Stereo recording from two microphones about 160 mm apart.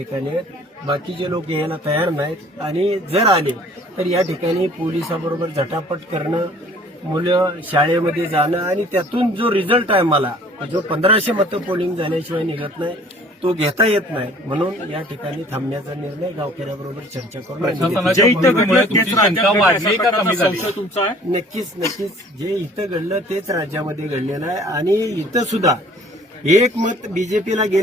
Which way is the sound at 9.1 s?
35° right (ahead or behind).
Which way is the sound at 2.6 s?
40° right (ahead or behind).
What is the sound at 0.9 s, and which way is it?
Speech, 30° right (ahead or behind).